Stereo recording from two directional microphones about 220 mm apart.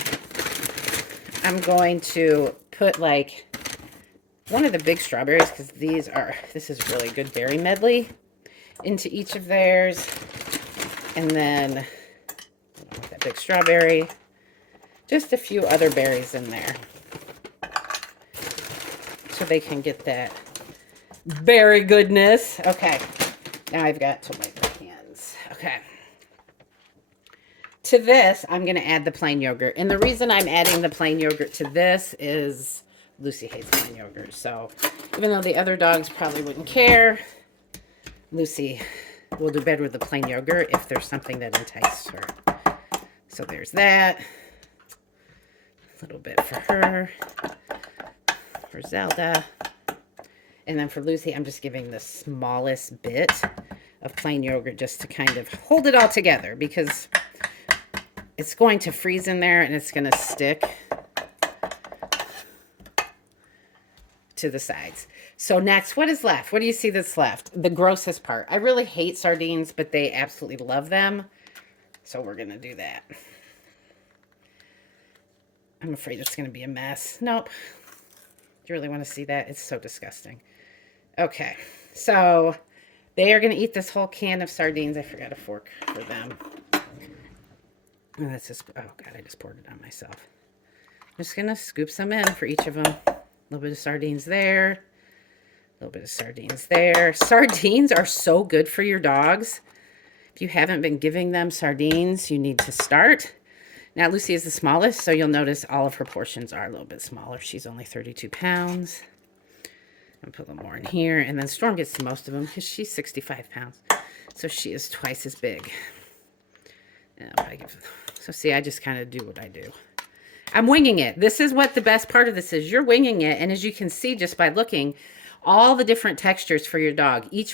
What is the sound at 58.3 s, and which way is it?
Speech, 40° left (ahead or behind).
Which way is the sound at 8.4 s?
45° left (ahead or behind).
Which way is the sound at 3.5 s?
50° left (ahead or behind).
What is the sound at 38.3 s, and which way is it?
Speech, 45° left (ahead or behind).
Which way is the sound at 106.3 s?
40° left (ahead or behind).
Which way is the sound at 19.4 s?
45° left (ahead or behind).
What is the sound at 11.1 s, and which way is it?
Speech, 40° left (ahead or behind).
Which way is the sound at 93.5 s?
40° left (ahead or behind).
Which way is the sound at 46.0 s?
40° left (ahead or behind).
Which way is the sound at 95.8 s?
45° left (ahead or behind).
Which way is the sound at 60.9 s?
15° left (ahead or behind).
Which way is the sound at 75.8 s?
40° left (ahead or behind).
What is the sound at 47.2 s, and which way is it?
Speech, 10° left (ahead or behind).